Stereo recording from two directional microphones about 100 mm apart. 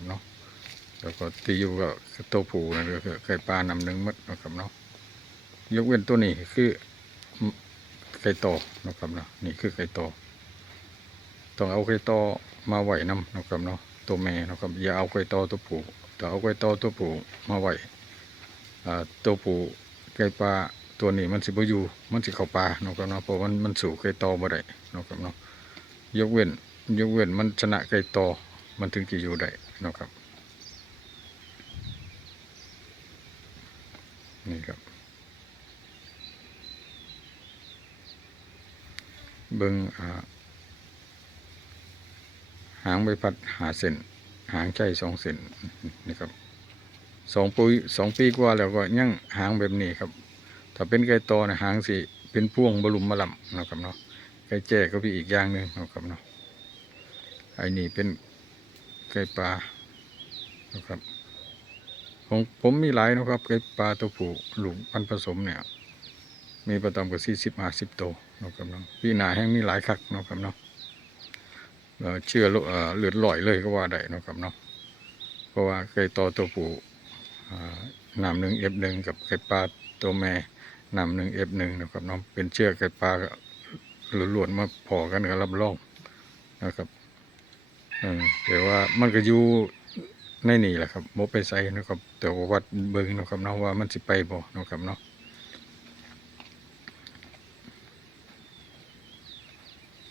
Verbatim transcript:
เนาะแล้วก็ที่อยู่ก็ตัวผู้นั่นก็คือไก่ปลานำหนึ่งมัดนะครับเนาะยกเว้นตัวนี้คือไก่โตนะครับเนาะนี่คือไก่โตต้องเอาไก่โตมาไหวน้ำนะครับเนาะตัวแม่นะครับอย่าเอาไก่โตตัวผู้แต่เอาไก่โตตัวผู้มาไหวตัวผู้ไก่ปลาตัวนี้มันสิบอยู่มันสิเข้าปลาเนาะครับเนาะเพราะมันมันสู่ไก่โตบ่ได้เนาะครับเนาะยกเว้นยกเว้นมันชนะไก่โตมันถึงจะอยู่ได้นะครับนี่ครับเบิ้งหางใบพัดหาเส้นหางใจสองเส้นนี่ครับสองปีสองปีกว่าแล้วก็ยังหางแบบนี้ครับถ้าเป็นไก่โตนะหางสิเป็นพ่วงบลุมบลัมนะครับเนาะไก่แจ้ก็เป็นอีกอย่างหนึ่งนะครับเนาะไอ้นี่เป็นไก่ปลานะครับผมผมมีหลายนะครับไก่ปลาตัวผู้หลุมพันผสมเนี่ยมีประมาณกว่าสี่สิบห้าสิบตัวนะครับเนาะพี่นาแห้งมีหลายคักนะครับเนาะเชื่อเลือดลอยเลยก็ว่าได้นะครับเนาะเพราะว่าไก่โตตัวผู้น้ำหนึ่งเอฟหนึ่งกับไก่ปลาตัวแม่น้ำหนึ่งเอฟหนึ่งนะครับเนาะเป็นเชื่อไก่ปลาหล้วนๆมาพอกันกับรับรองนะครับแต่ว่ามันก็อยู่ในนี่แหละครับโมไปใส่นะครับแต่ว่าวัดเบิ้งนะครับเนาะว่ามันสิไปบ่นะครับเนาะ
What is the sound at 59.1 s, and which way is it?
Speech, 5° left (ahead or behind).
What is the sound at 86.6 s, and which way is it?
Speech, centre (ahead or behind).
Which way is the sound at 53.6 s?
5° right (ahead or behind).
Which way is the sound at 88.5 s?
5° right (ahead or behind).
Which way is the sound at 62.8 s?
5° left (ahead or behind).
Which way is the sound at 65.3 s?
15° right (ahead or behind).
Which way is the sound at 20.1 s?
Centre (ahead or behind).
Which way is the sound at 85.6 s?
5° left (ahead or behind).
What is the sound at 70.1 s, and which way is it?
Speech, 5° right (ahead or behind).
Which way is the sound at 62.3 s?
20° left (ahead or behind).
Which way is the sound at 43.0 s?
Centre (ahead or behind).